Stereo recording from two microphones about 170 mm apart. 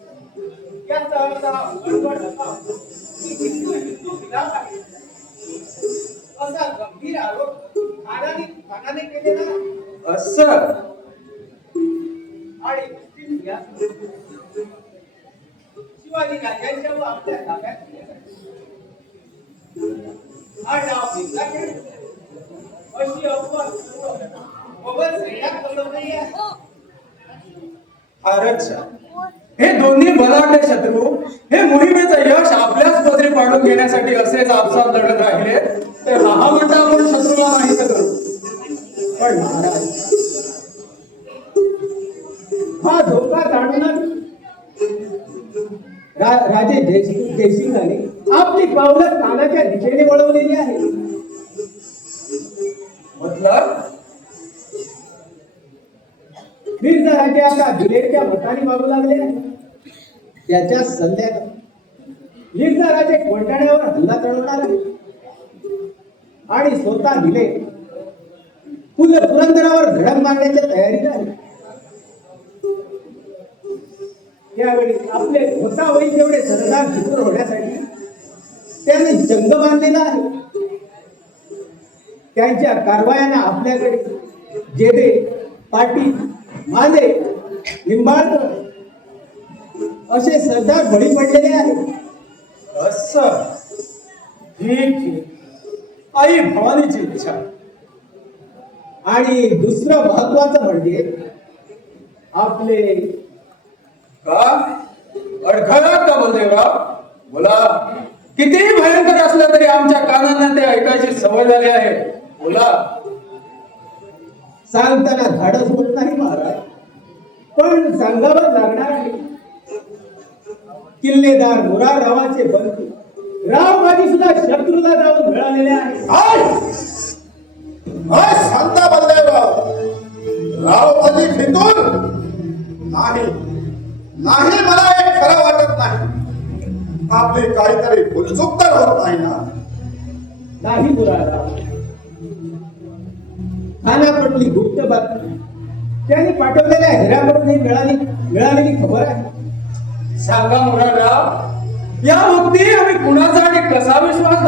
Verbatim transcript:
Yang sa Urban असा गंभीर आरोप ठाण्याने ठाण्याने केलेला असं आणि शिवाजी राजांच्या व आपल्या ताब्यात हा डाव घेतला गेला अशी अफवा मोबाईल सैन्यात कळवली आहे. आरक्षण हे दोन्ही बलाढ्य शत्रू हे मोहिमेचं यश आपल्याच पदरी पाडून घेण्यासाठी असेच आपसात लढत राहिले तर हा म्हणता आपण शत्रूला माहित करू. पण महाराज हा धोका जाणूनच राजे जयसिंगाने आपली पावलं तानाच्या दिशेने वळवलेली आहे. मतलब मिर्झा राजे आता दिलेरच्या मताने मागू लागले. त्याच्या सल्ल्यात मिर्झा राजे कोंढाण्यावर हल्ला चढवणार आहे आणि स्वतः दिले पुरंदरावर धडक मारण्याच्या तयारीत आहे. त्यावेळी आपले होता होईल तेवढे सरदार फिकूर होण्यासाठी त्याने जंग बांधलेला आहे. त्यांच्या कारवायांना आपल्याकडे जेबे पाटील माले लिंबाळकर असे सरदार बळी पडलेले आहेत. असं ठीक आई भवानीची इच्छा. आणि दुसरं महत्वाचं म्हणजे आपले का अडखळा का बलदेवराव बोला. कितीही भयंकर असलं तरी आमच्या कानांना ते ऐकायची सवय झाली आहे. बोला. सांगताना धाडस होत नाही महाराज पण सांगावं लागणार आहे. किल्लेदार मुराररावाचे बंधू रावबाजी सुद्धा शत्रूला जाऊन मिळालेले आहे. सांगता बलदेवराव रावबाजी फितूर नाही नाही मला हे खरं वाटत नाही. आपली काहीतरी भूलचूक तर होत नाही ना. नाही मुरारराव खानापटली गुप्त बातमी त्यांनी पाठवलेल्या हेराकडून मिळाली मिळालेली खबर आहे. सांगा मुरारराव या वक्ती आम्ही कुणाचा आणि कसा विश्वास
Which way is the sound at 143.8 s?
50° left (ahead or behind).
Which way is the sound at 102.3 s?
50° left (ahead or behind).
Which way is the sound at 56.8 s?
50° left (ahead or behind).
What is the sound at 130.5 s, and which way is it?
A woman's voice, 50° left (ahead or behind).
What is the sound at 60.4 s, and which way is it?
A woman's voice, 50° left (ahead or behind).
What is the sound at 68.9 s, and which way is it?
A man's voice, 50° left (ahead or behind).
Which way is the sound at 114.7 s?
50° left (ahead or behind).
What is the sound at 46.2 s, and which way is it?
A woman's voice, 50° left (ahead or behind).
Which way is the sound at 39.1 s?
50° left (ahead or behind).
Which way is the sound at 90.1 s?
50° left (ahead or behind).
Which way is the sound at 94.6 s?
50° left (ahead or behind).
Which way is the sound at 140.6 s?
50° left (ahead or behind).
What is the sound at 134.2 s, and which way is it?
Speech, 50° left (ahead or behind).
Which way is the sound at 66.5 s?
50° left (ahead or behind).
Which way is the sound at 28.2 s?
50° left (ahead or behind).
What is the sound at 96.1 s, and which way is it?
A man's voice, 50° left (ahead or behind).